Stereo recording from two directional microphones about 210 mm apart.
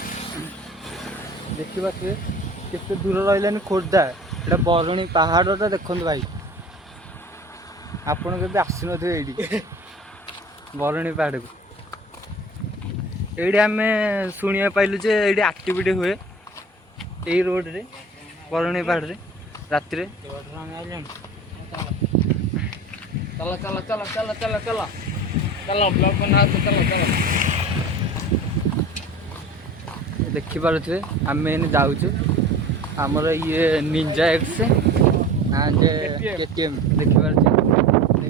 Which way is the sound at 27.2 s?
40° right (ahead or behind).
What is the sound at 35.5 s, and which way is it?
Speech, 20° right (ahead or behind).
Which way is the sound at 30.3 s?
5° right (ahead or behind).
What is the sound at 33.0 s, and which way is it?
Speech, 15° right (ahead or behind).